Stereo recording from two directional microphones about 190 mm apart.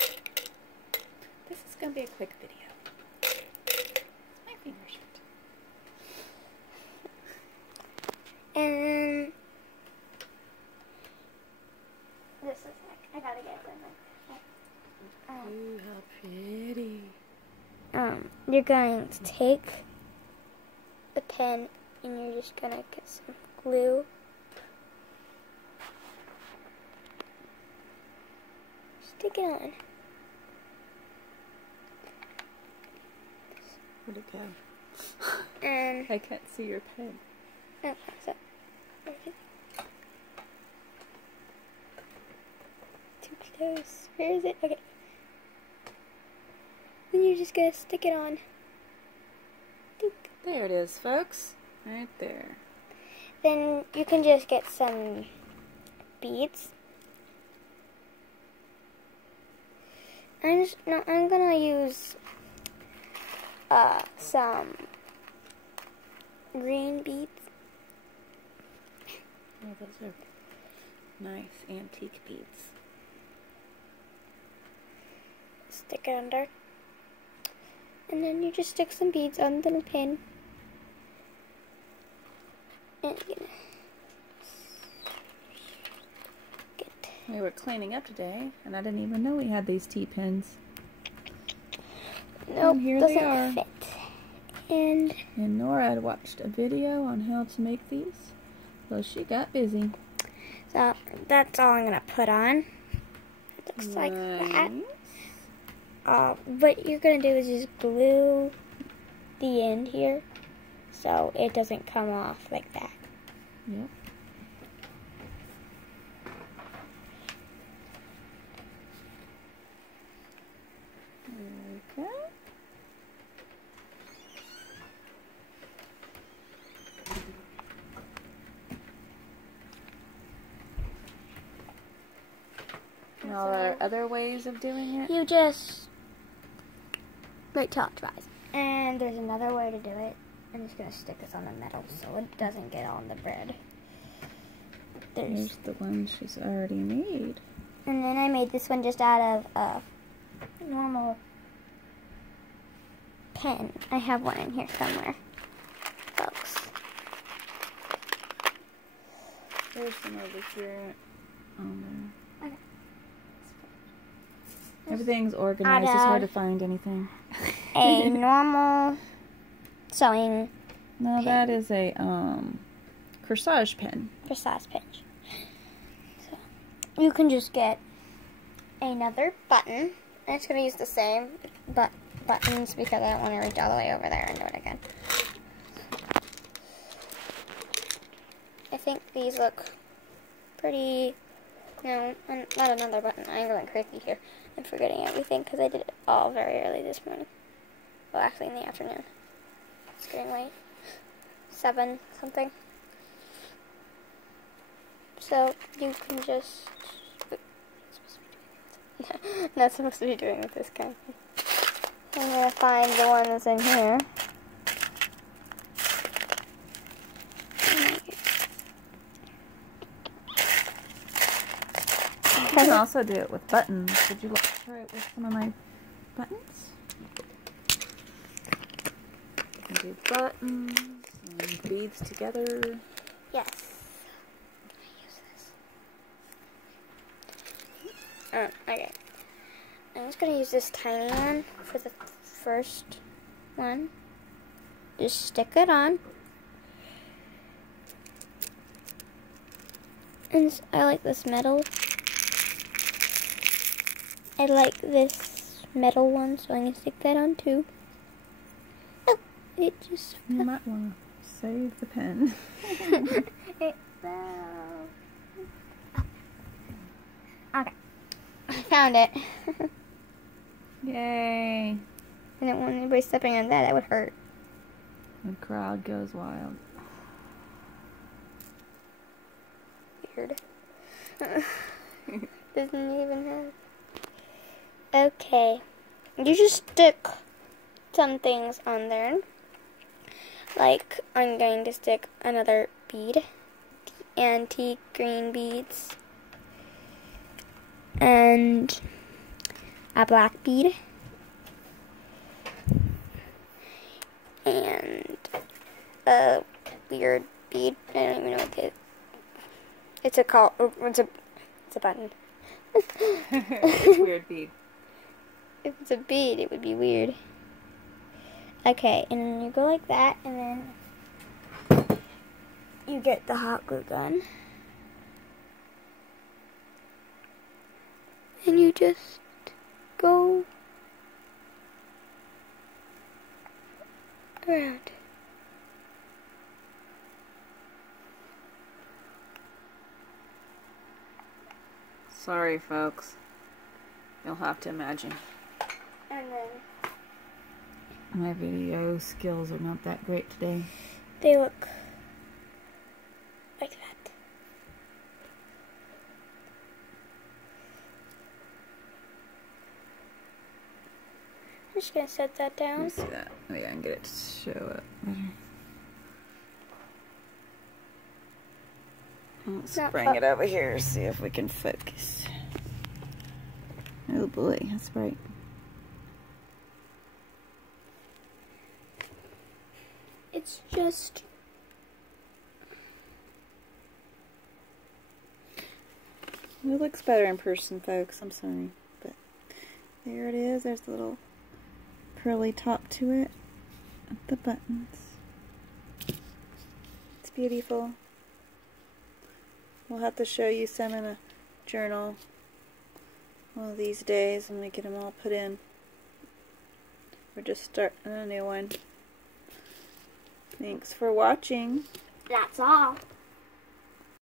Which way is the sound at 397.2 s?
10° right (ahead or behind).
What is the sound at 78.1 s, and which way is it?
Speech, 45° left (ahead or behind).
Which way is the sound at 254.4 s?
45° left (ahead or behind).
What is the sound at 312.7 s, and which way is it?
Speech, 25° left (ahead or behind).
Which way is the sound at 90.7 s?
55° left (ahead or behind).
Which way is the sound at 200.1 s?
50° left (ahead or behind).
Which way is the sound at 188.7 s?
55° left (ahead or behind).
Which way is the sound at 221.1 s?
25° right (ahead or behind).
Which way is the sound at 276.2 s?
5° left (ahead or behind).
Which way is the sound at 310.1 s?
45° left (ahead or behind).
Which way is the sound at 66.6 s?
45° left (ahead or behind).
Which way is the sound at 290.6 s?
35° left (ahead or behind).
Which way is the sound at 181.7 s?
50° left (ahead or behind).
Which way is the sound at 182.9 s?
50° left (ahead or behind).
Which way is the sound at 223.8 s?
25° right (ahead or behind).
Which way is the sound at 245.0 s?
50° left (ahead or behind).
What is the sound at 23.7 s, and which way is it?
Speech, 25° left (ahead or behind).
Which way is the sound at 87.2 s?
20° right (ahead or behind).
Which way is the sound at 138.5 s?
40° left (ahead or behind).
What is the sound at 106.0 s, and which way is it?
Speech, 55° left (ahead or behind).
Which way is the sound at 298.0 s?
50° left (ahead or behind).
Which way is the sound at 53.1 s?
45° left (ahead or behind).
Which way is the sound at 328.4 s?
60° left (ahead or behind).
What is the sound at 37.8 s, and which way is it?
Speech, 40° left (ahead or behind).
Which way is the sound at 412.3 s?
35° right (ahead or behind).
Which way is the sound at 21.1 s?
30° left (ahead or behind).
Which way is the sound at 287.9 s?
25° left (ahead or behind).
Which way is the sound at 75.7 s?
50° left (ahead or behind).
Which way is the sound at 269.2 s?
55° left (ahead or behind).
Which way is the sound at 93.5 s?
40° left (ahead or behind).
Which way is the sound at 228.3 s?
45° left (ahead or behind).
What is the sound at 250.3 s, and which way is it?
Speech, 45° left (ahead or behind).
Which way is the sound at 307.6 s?
45° left (ahead or behind).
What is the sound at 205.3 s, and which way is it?
Speech, 35° left (ahead or behind).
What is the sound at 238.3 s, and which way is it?
Speech, 60° left (ahead or behind).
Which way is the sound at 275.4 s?
Centre (ahead or behind).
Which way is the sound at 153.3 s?
25° left (ahead or behind).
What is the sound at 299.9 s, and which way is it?
Speech, 45° left (ahead or behind).